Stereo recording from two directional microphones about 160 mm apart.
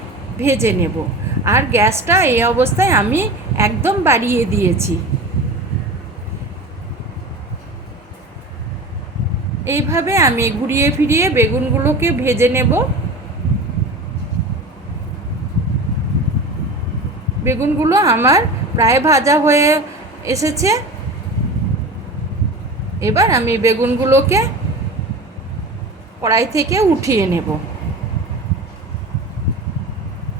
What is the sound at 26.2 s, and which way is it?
A woman's voice, 20° right (ahead or behind).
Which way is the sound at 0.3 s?
15° right (ahead or behind).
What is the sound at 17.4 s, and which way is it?
A woman's voice, 15° right (ahead or behind).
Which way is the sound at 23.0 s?
20° right (ahead or behind).